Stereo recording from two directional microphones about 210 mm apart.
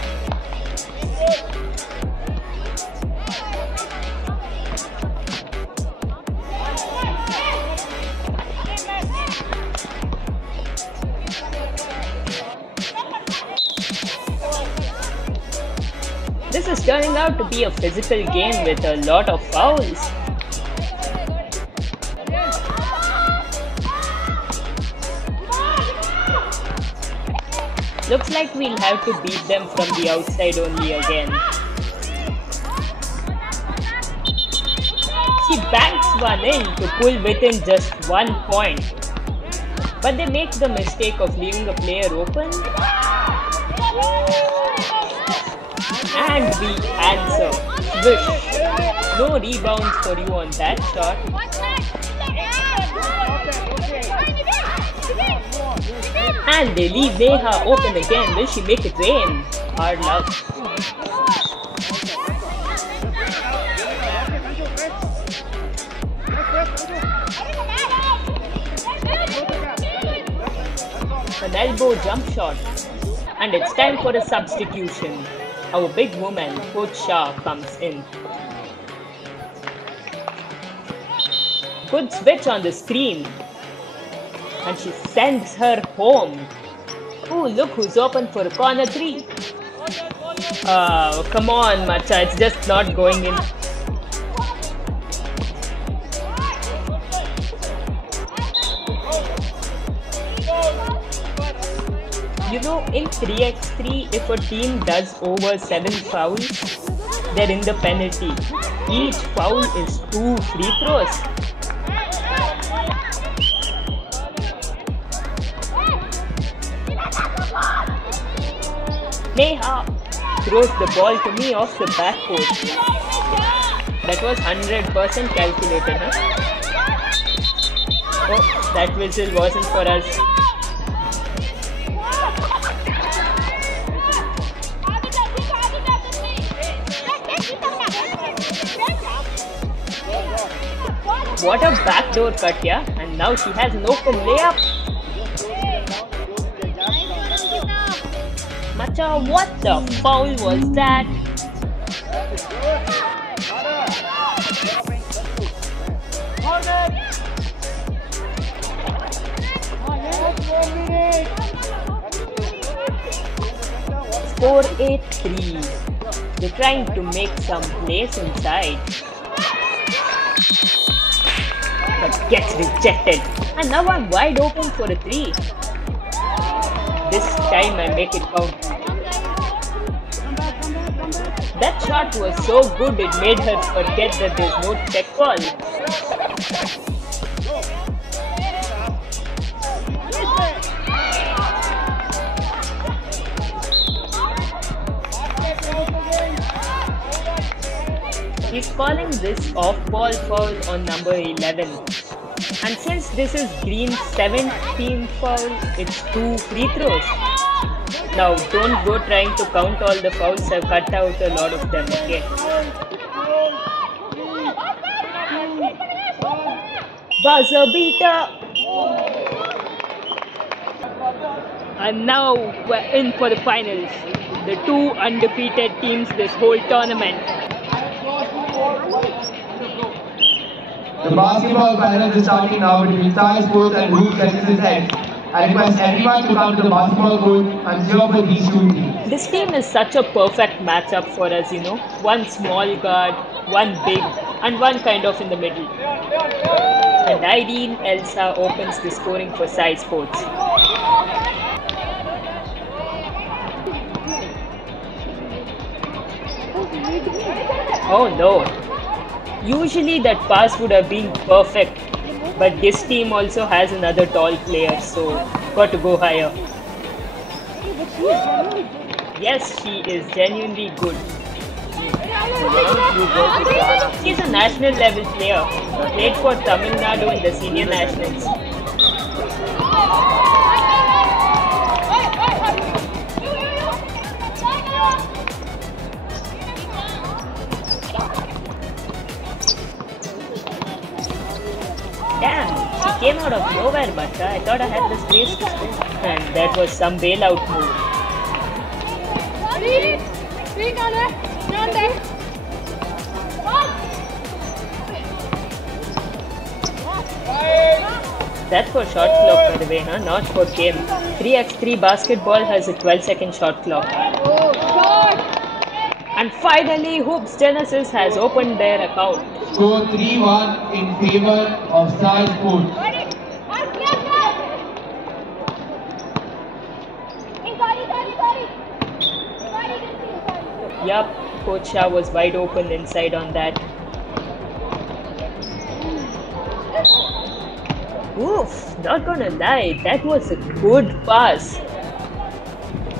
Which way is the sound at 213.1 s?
5° right (ahead or behind).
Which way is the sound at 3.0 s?
Centre (ahead or behind).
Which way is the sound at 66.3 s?
50° left (ahead or behind).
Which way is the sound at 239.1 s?
Centre (ahead or behind).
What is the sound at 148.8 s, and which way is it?
Speech, centre (ahead or behind).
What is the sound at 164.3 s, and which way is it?
Speech, centre (ahead or behind).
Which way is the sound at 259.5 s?
Centre (ahead or behind).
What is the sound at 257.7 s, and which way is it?
Speech, centre (ahead or behind).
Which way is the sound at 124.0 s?
Centre (ahead or behind).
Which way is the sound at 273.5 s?
Centre (ahead or behind).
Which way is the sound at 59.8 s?
Centre (ahead or behind).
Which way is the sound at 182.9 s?
Centre (ahead or behind).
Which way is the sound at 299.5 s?
5° right (ahead or behind).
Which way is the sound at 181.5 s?
Centre (ahead or behind).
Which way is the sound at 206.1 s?
Centre (ahead or behind).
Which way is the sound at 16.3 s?
Centre (ahead or behind).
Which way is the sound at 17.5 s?
Centre (ahead or behind).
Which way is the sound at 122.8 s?
30° right (ahead or behind).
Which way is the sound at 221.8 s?
5° left (ahead or behind).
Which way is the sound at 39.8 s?
Centre (ahead or behind).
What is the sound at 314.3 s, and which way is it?
Run, 35° right (ahead or behind).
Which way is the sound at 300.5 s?
Centre (ahead or behind).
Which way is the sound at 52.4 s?
Centre (ahead or behind).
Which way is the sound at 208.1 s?
Centre (ahead or behind).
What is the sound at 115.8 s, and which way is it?
Music, 40° left (ahead or behind).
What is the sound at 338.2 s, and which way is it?
Speech, centre (ahead or behind).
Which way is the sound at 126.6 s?
60° left (ahead or behind).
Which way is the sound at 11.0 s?
Centre (ahead or behind).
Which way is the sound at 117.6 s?
5° left (ahead or behind).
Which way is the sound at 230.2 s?
25° right (ahead or behind).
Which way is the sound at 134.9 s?
35° right (ahead or behind).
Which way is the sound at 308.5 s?
Centre (ahead or behind).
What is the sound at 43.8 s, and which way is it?
Music, centre (ahead or behind).